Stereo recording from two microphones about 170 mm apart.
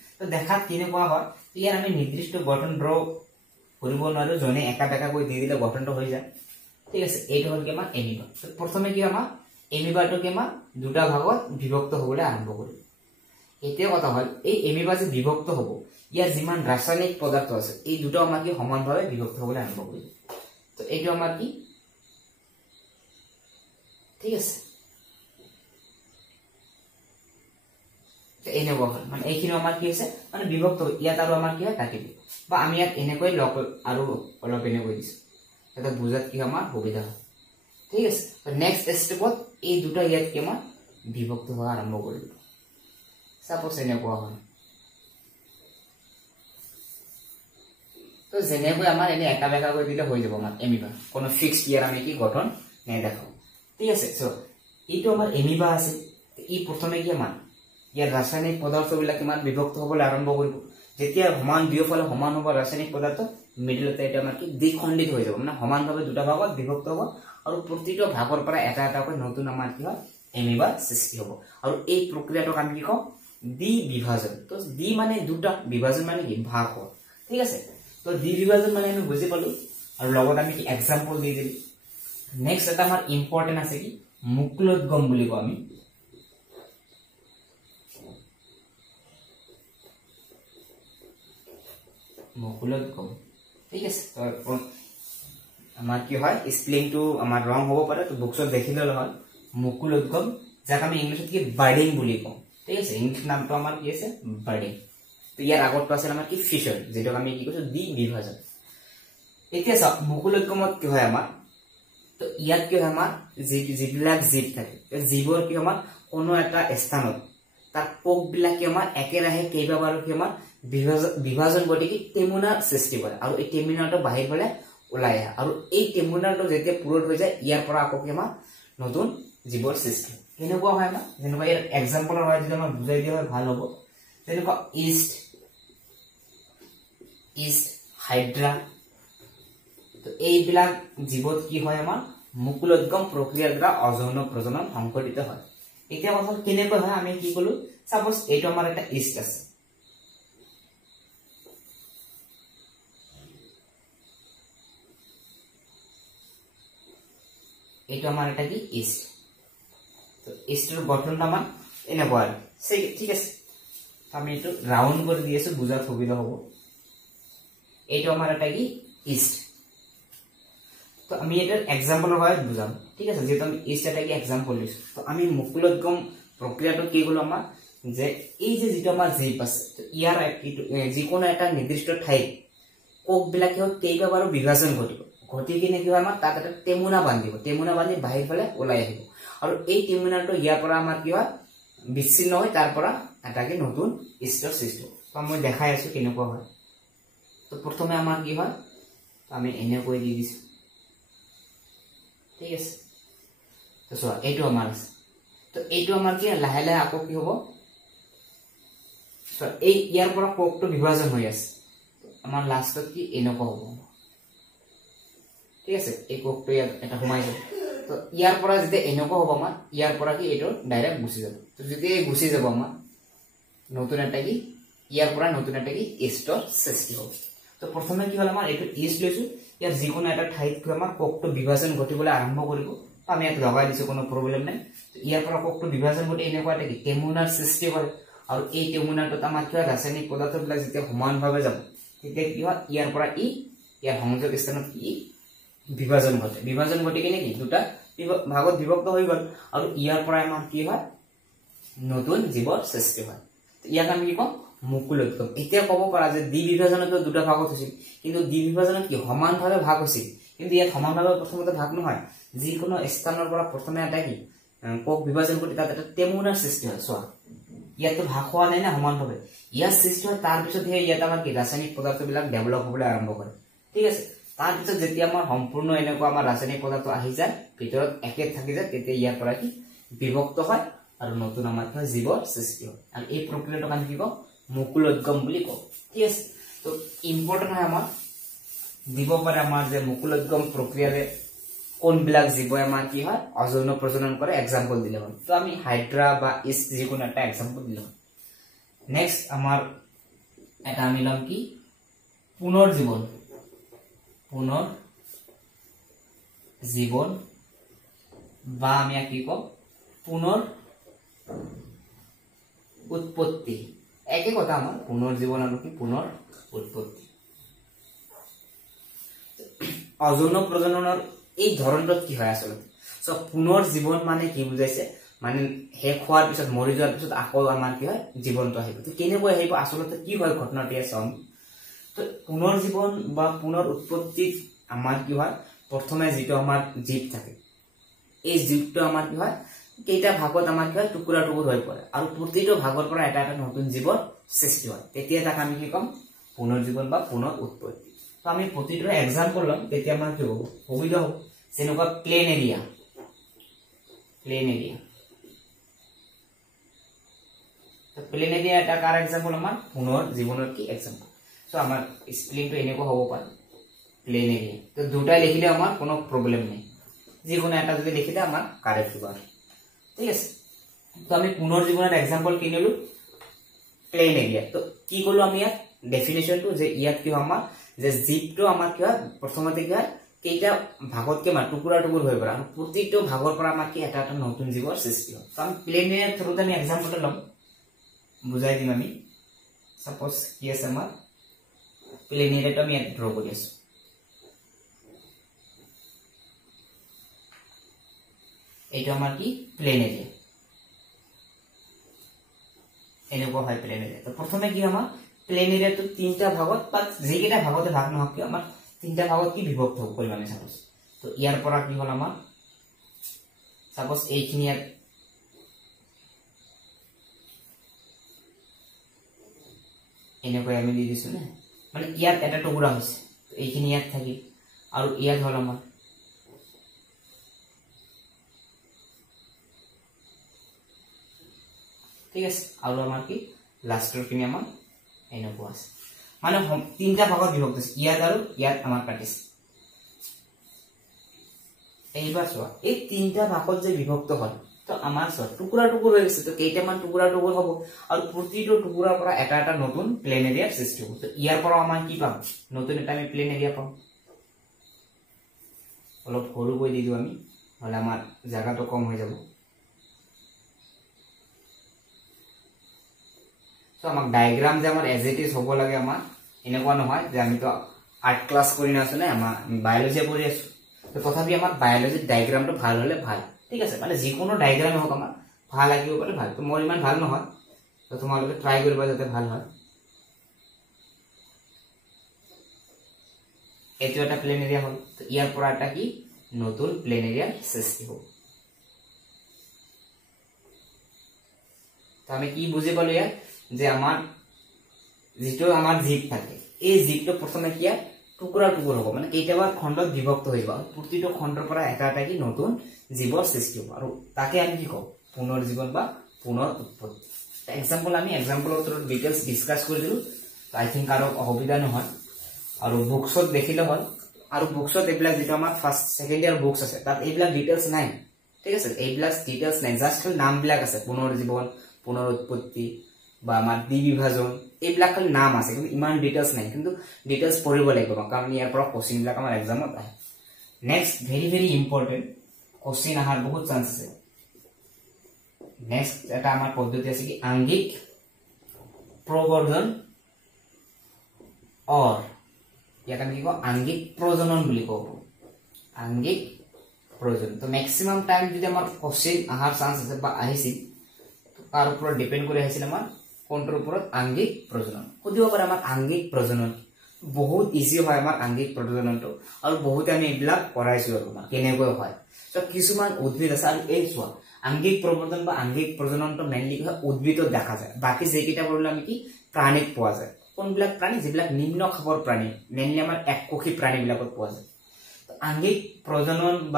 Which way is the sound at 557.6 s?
15° left (ahead or behind).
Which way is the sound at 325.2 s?
10° left (ahead or behind).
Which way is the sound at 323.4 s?
15° left (ahead or behind).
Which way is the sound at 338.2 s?
15° left (ahead or behind).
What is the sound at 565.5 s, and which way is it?
Speech, 15° left (ahead or behind).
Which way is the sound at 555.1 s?
15° left (ahead or behind).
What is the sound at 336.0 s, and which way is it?
Speech, 15° left (ahead or behind).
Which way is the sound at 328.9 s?
15° left (ahead or behind).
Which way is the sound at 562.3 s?
15° left (ahead or behind).